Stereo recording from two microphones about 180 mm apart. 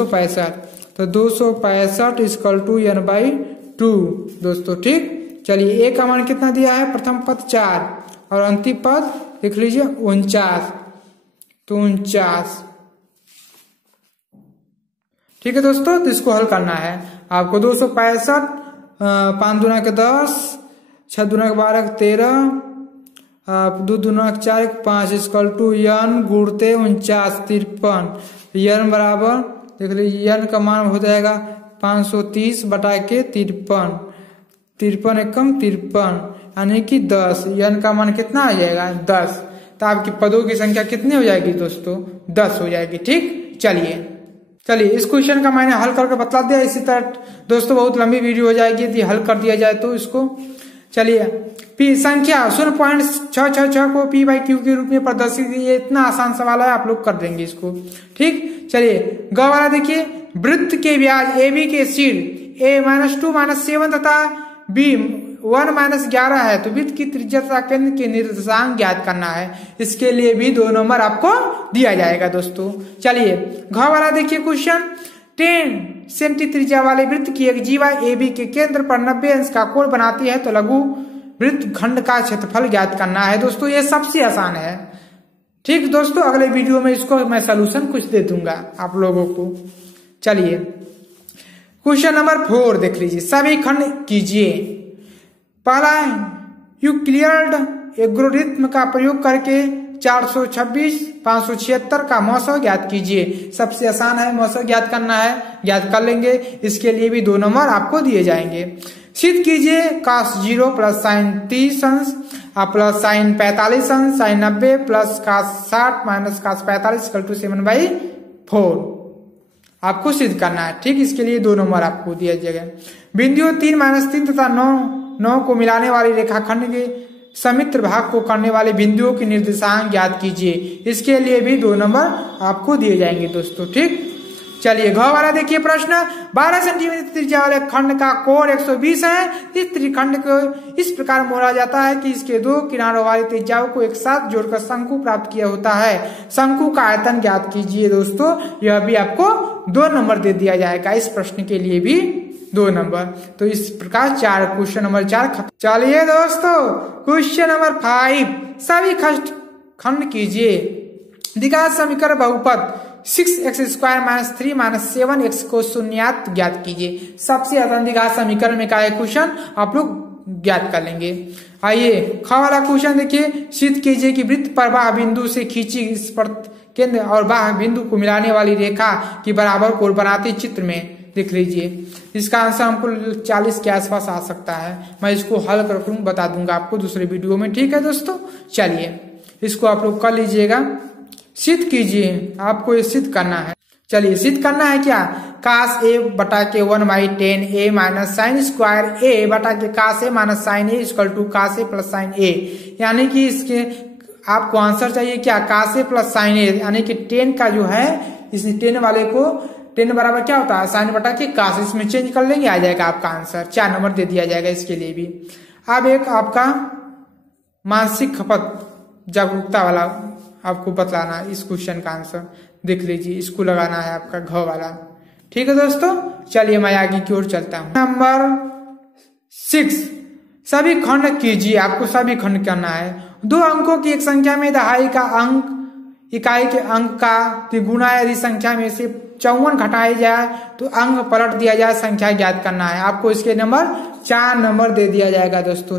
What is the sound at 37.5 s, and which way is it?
Speech, 20° left (ahead or behind).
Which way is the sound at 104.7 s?
5° right (ahead or behind).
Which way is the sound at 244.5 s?
30° left (ahead or behind).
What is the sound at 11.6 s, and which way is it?
Speech, 35° left (ahead or behind).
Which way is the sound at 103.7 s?
15° left (ahead or behind).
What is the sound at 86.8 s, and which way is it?
A man's voice, 10° right (ahead or behind).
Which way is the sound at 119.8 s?
Centre (ahead or behind).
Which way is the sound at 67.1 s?
5° right (ahead or behind).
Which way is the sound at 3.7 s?
25° left (ahead or behind).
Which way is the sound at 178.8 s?
Centre (ahead or behind).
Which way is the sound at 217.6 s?
Centre (ahead or behind).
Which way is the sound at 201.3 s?
Centre (ahead or behind).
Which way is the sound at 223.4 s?
Centre (ahead or behind).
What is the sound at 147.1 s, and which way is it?
A woman's voice, 20° left (ahead or behind).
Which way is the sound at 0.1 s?
30° left (ahead or behind).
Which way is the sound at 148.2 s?
10° left (ahead or behind).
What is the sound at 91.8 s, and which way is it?
A woman's voice, 5° left (ahead or behind).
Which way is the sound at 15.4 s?
5° left (ahead or behind).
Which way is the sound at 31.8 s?
40° left (ahead or behind).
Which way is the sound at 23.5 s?
35° left (ahead or behind).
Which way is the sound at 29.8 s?
20° left (ahead or behind).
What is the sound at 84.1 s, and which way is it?
A woman's voice, 10° left (ahead or behind).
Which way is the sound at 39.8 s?
Centre (ahead or behind).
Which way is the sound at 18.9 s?
35° left (ahead or behind).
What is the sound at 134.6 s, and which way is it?
A woman's voice, centre (ahead or behind).